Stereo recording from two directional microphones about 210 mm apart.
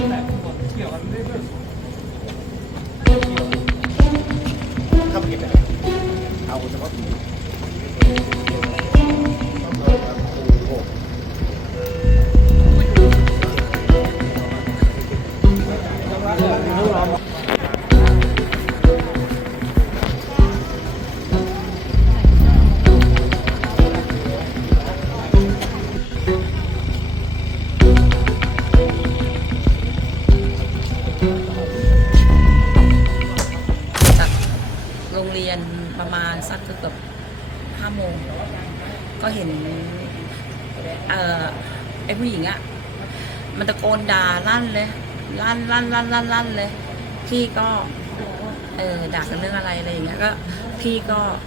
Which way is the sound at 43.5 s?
55° right (ahead or behind).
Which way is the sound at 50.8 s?
50° right (ahead or behind).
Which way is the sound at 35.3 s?
50° right (ahead or behind).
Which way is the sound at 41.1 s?
50° right (ahead or behind).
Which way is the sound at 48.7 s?
55° right (ahead or behind).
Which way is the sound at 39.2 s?
55° right (ahead or behind).